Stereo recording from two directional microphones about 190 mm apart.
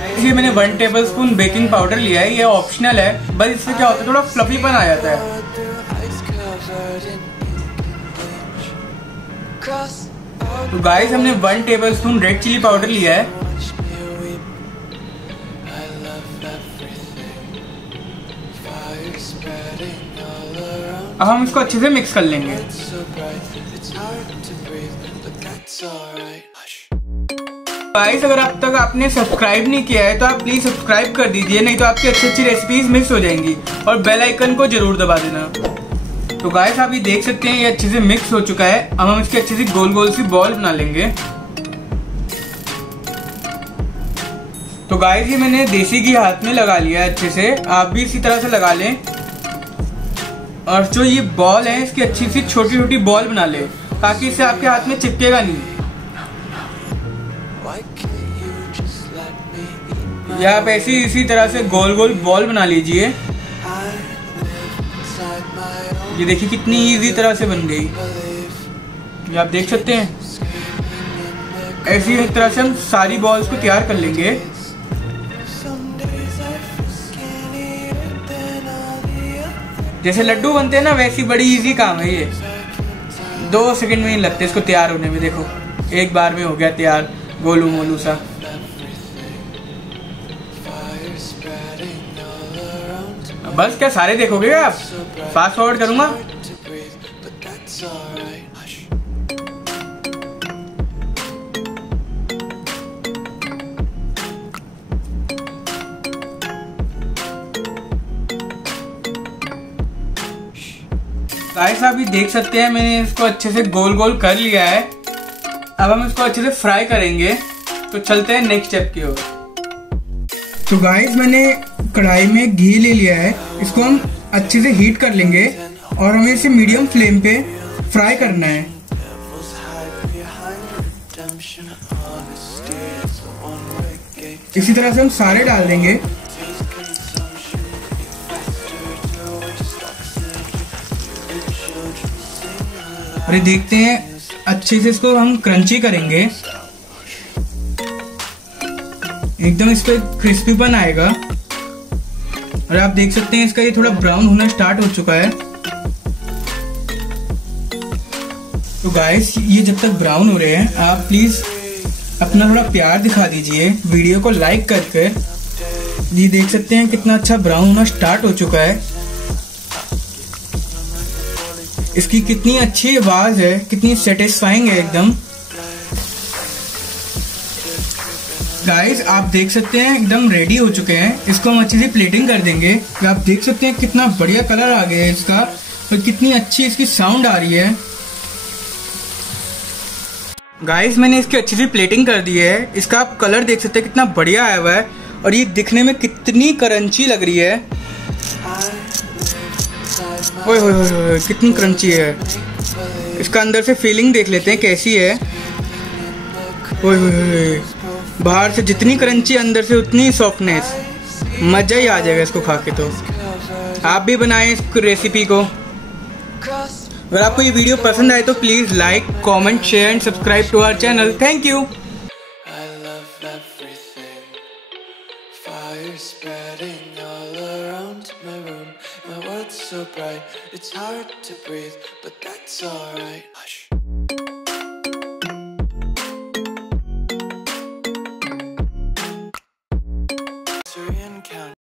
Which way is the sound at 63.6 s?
Centre (ahead or behind).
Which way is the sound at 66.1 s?
Centre (ahead or behind).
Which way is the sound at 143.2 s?
50° right (ahead or behind).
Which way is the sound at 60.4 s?
Centre (ahead or behind).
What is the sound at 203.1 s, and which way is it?
A man's voice, centre (ahead or behind).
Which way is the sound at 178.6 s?
50° right (ahead or behind).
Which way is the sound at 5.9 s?
Centre (ahead or behind).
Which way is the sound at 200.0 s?
Centre (ahead or behind).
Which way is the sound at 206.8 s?
Centre (ahead or behind).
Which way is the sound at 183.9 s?
45° right (ahead or behind).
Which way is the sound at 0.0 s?
5° left (ahead or behind).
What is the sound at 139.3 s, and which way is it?
Music, centre (ahead or behind).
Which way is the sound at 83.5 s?
Centre (ahead or behind).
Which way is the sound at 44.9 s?
5° right (ahead or behind).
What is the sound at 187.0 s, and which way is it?
Speech, 45° right (ahead or behind).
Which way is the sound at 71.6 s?
Centre (ahead or behind).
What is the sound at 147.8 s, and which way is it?
Music, centre (ahead or behind).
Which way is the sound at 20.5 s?
Centre (ahead or behind).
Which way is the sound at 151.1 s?
Centre (ahead or behind).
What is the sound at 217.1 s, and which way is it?
A man's voice, 20° left (ahead or behind).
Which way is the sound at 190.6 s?
5° left (ahead or behind).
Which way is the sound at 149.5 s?
50° right (ahead or behind).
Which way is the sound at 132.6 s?
Centre (ahead or behind).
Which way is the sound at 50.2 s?
Centre (ahead or behind).